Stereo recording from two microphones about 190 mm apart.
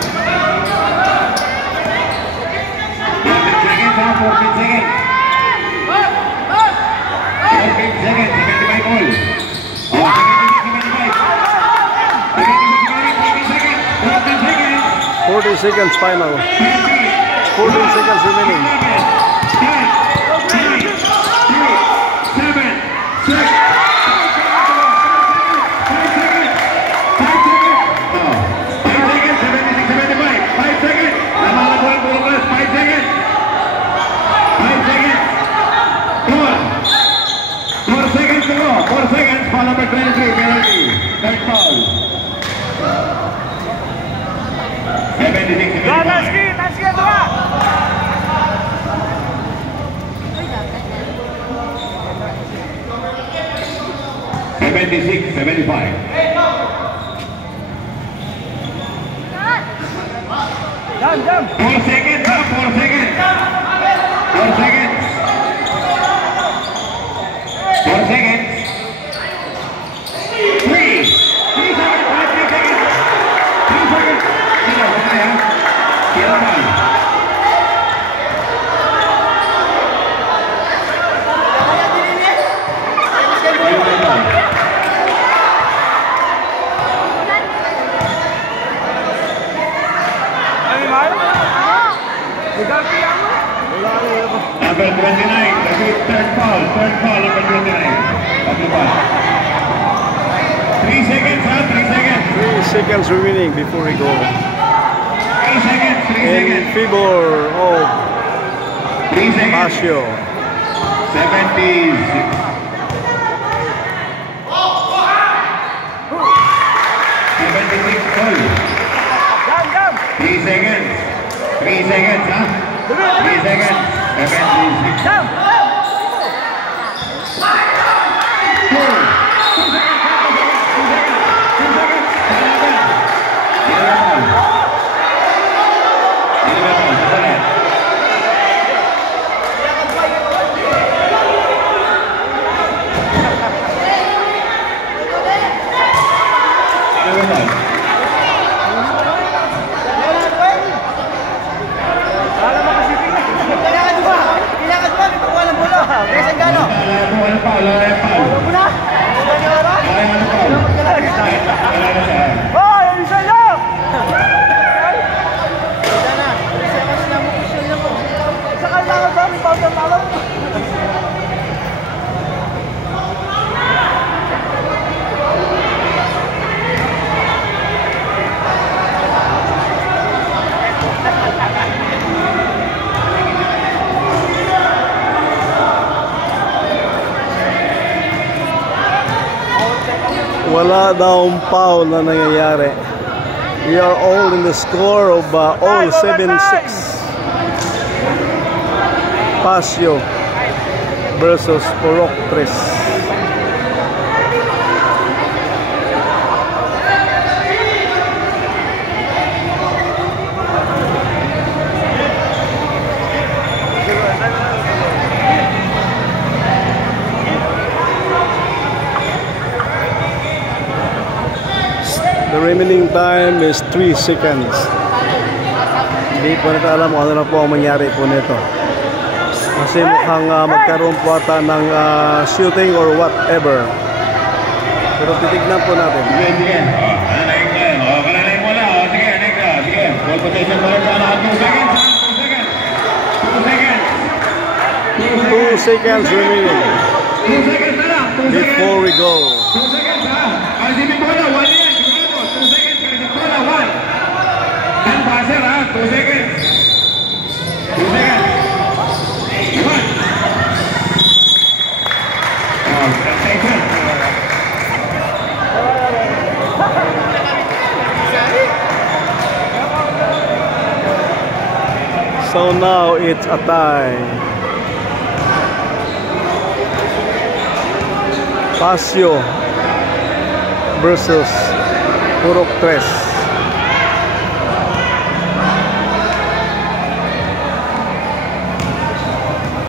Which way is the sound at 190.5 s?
15° left (ahead or behind).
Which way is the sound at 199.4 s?
15° left (ahead or behind).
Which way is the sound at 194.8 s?
15° left (ahead or behind).